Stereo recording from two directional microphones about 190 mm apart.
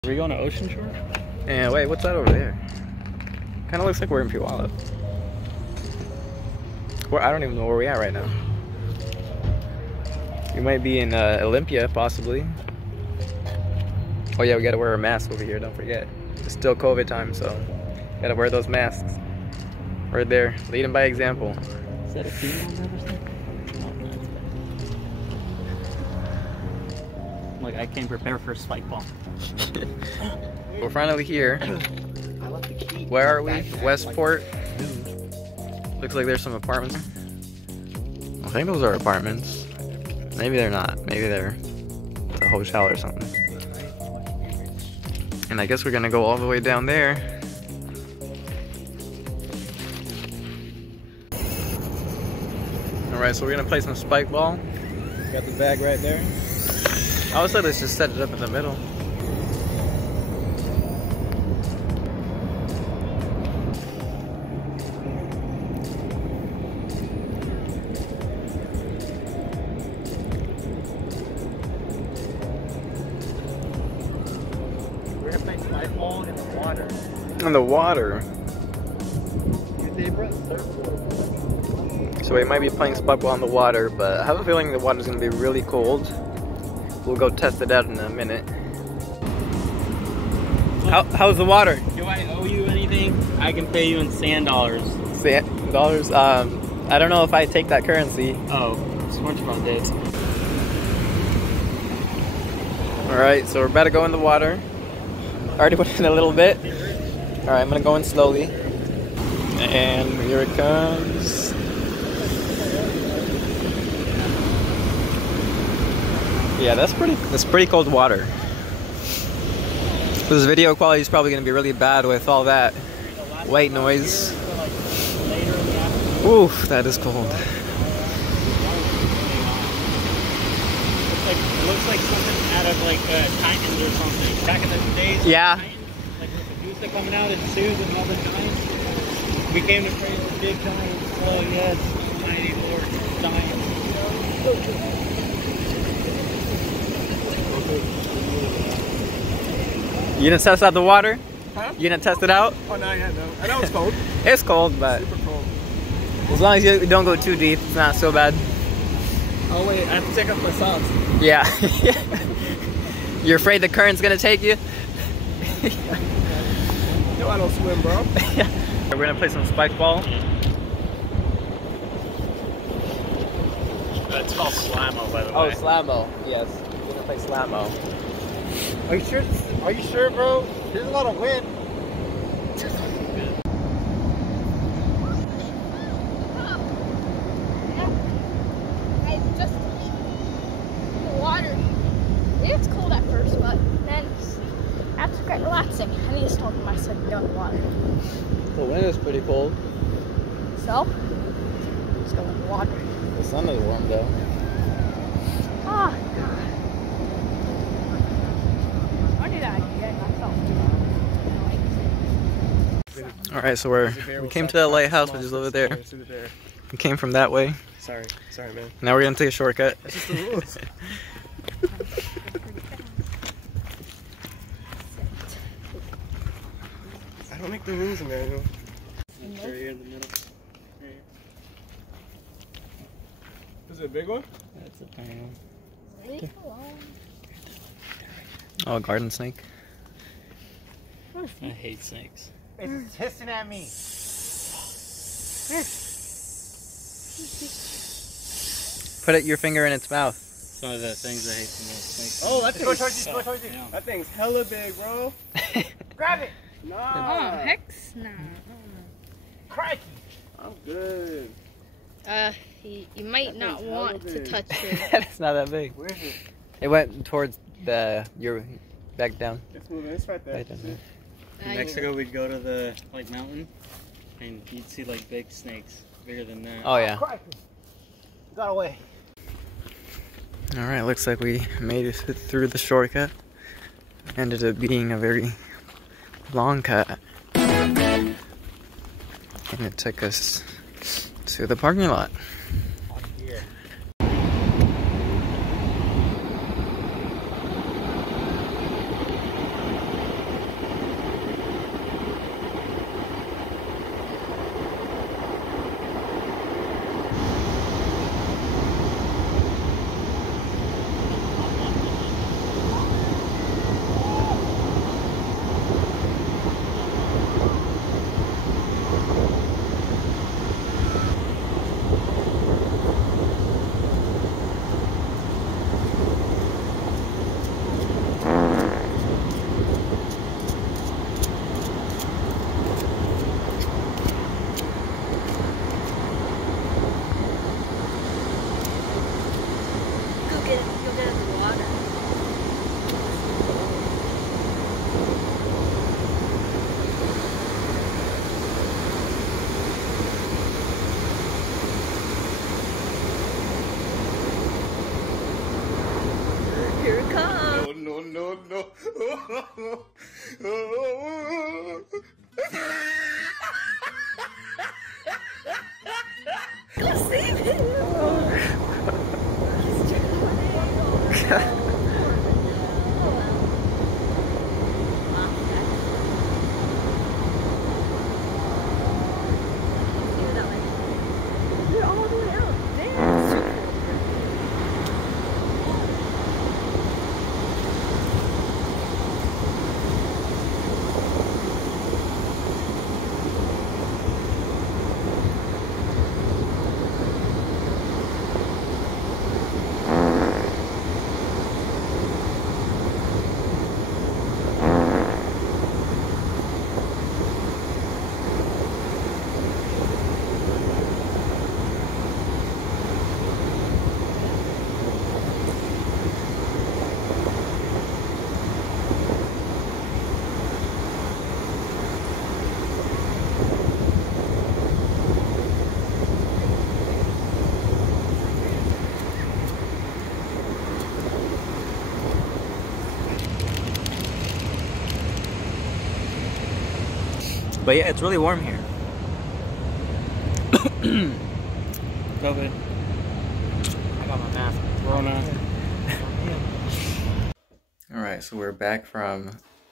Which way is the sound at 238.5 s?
Centre (ahead or behind).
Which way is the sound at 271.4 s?
55° right (ahead or behind).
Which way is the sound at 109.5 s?
Centre (ahead or behind).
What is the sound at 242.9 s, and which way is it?
Snake, 10° right (ahead or behind).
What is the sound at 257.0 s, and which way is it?
A woman's voice, 60° right (ahead or behind).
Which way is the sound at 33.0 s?
Centre (ahead or behind).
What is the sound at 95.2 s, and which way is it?
Speech, 10° right (ahead or behind).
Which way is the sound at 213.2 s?
Centre (ahead or behind).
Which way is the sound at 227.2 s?
15° left (ahead or behind).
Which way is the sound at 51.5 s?
55° right (ahead or behind).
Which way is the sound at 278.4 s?
15° right (ahead or behind).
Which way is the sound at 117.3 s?
10° left (ahead or behind).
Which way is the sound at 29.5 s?
25° right (ahead or behind).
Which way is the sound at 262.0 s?
40° right (ahead or behind).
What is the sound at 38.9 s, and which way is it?
Speech, centre (ahead or behind).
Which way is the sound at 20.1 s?
Centre (ahead or behind).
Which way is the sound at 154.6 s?
15° right (ahead or behind).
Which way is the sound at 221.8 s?
15° left (ahead or behind).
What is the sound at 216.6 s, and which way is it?
Speech, 15° right (ahead or behind).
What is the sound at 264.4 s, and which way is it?
Speech, 10° right (ahead or behind).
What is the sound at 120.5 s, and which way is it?
Speech, 35° left (ahead or behind).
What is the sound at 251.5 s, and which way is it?
Speech, centre (ahead or behind).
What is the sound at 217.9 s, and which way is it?
Speech, 55° right (ahead or behind).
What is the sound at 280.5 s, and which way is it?
Speech, 5° right (ahead or behind).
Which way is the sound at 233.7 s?
35° left (ahead or behind).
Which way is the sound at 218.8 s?
Centre (ahead or behind).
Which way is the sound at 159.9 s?
40° left (ahead or behind).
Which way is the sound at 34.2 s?
Centre (ahead or behind).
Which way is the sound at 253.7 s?
35° left (ahead or behind).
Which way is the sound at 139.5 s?
65° right (ahead or behind).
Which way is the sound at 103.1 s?
Centre (ahead or behind).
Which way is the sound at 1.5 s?
20° right (ahead or behind).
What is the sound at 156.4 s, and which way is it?
Speech, 20° right (ahead or behind).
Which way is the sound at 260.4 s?
35° left (ahead or behind).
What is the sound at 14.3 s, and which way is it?
Speech, centre (ahead or behind).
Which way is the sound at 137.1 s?
60° right (ahead or behind).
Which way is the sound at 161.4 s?
20° right (ahead or behind).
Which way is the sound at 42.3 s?
15° right (ahead or behind).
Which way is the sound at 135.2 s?
15° right (ahead or behind).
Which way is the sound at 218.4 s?
45° right (ahead or behind).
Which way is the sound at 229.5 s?
50° right (ahead or behind).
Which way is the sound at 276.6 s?
5° right (ahead or behind).